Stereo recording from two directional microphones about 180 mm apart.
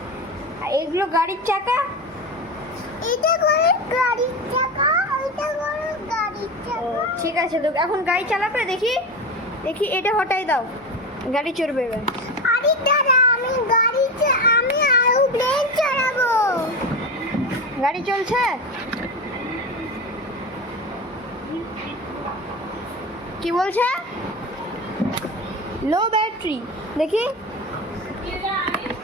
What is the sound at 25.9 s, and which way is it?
A woman's voice, 30° right (ahead or behind).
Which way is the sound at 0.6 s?
15° right (ahead or behind).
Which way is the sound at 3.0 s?
50° left (ahead or behind).